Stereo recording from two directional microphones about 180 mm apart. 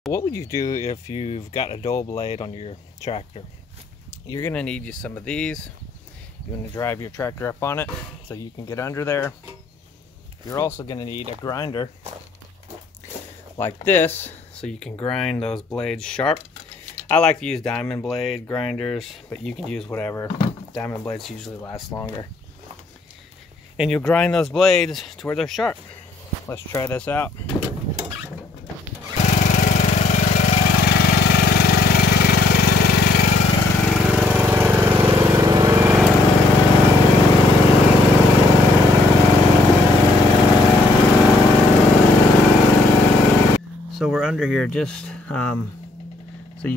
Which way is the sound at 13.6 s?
10° left (ahead or behind).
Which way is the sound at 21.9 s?
15° left (ahead or behind).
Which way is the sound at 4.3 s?
10° left (ahead or behind).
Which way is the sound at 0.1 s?
15° left (ahead or behind).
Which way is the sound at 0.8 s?
35° left (ahead or behind).